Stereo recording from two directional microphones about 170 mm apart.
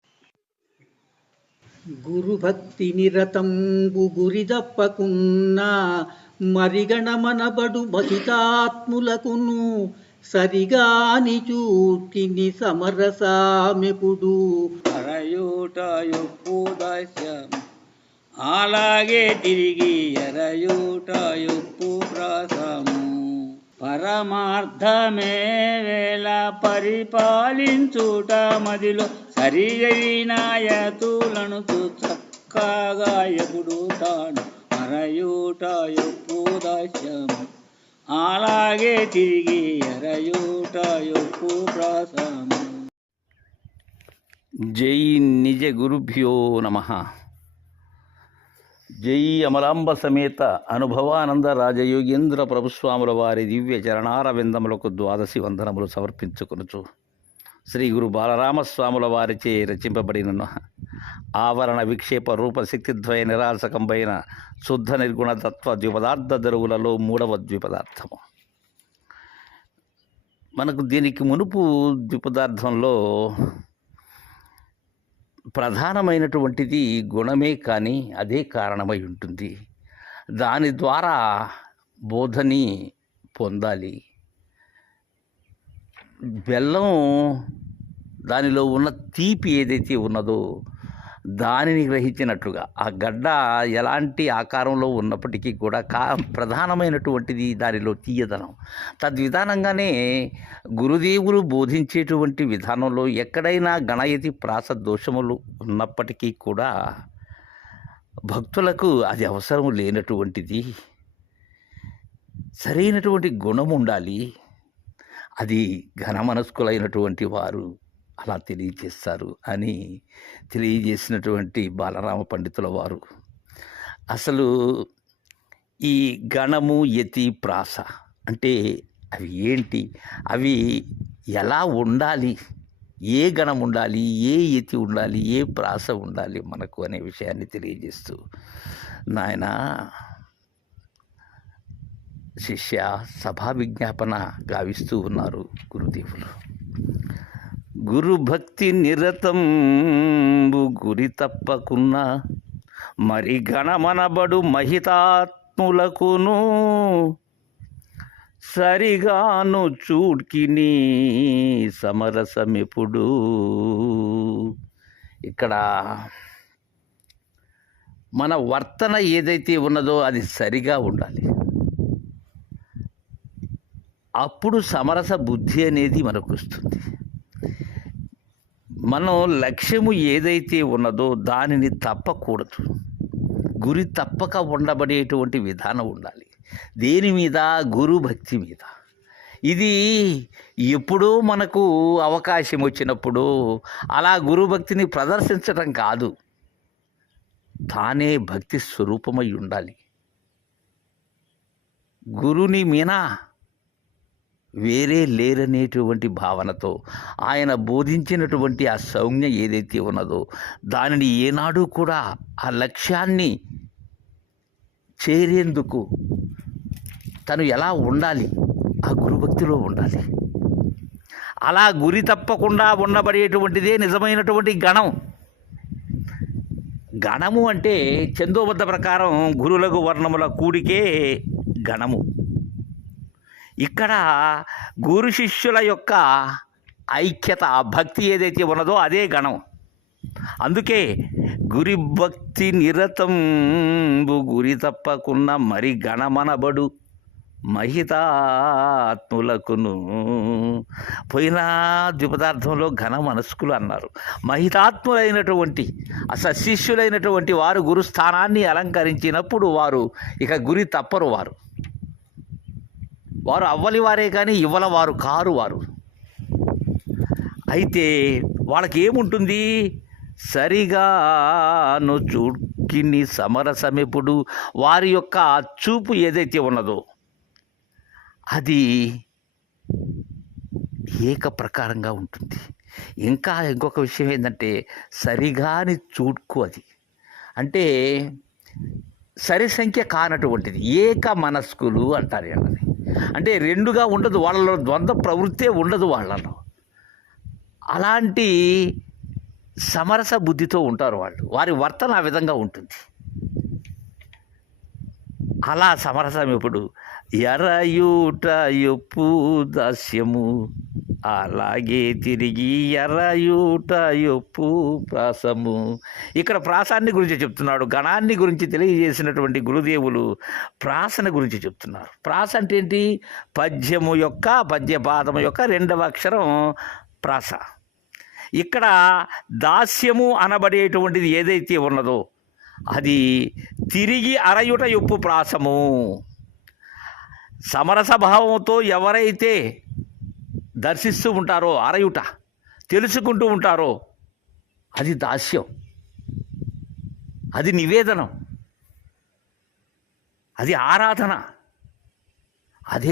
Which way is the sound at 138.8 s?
40° left (ahead or behind).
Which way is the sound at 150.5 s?
50° left (ahead or behind).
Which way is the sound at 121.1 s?
25° left (ahead or behind).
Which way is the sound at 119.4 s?
15° left (ahead or behind).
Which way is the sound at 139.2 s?
30° left (ahead or behind).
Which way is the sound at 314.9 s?
35° left (ahead or behind).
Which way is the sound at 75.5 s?
35° left (ahead or behind).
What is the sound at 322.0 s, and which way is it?
Speech, 50° left (ahead or behind).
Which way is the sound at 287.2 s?
25° left (ahead or behind).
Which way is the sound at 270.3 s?
50° left (ahead or behind).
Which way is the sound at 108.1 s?
40° left (ahead or behind).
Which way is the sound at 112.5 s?
30° left (ahead or behind).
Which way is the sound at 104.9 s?
30° left (ahead or behind).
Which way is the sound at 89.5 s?
15° left (ahead or behind).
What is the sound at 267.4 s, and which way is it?
Speech, 55° left (ahead or behind).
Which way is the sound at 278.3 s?
55° left (ahead or behind).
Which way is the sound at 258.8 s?
45° left (ahead or behind).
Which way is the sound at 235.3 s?
65° left (ahead or behind).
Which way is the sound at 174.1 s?
40° left (ahead or behind).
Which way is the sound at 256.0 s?
25° left (ahead or behind).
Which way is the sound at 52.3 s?
35° left (ahead or behind).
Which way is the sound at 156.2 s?
45° left (ahead or behind).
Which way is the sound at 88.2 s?
30° left (ahead or behind).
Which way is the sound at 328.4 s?
55° left (ahead or behind).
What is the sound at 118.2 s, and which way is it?
Speech, 25° left (ahead or behind).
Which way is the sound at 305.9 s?
65° left (ahead or behind).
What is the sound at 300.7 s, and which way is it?
Speech, 30° left (ahead or behind).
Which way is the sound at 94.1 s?
10° left (ahead or behind).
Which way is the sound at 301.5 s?
40° left (ahead or behind).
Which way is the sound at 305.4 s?
60° left (ahead or behind).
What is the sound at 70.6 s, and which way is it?
Speech, 45° left (ahead or behind).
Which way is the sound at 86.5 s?
20° left (ahead or behind).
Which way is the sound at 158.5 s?
45° left (ahead or behind).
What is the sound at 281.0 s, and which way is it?
Speech, 50° left (ahead or behind).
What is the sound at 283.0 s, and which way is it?
Speech, 50° left (ahead or behind).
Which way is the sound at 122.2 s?
30° left (ahead or behind).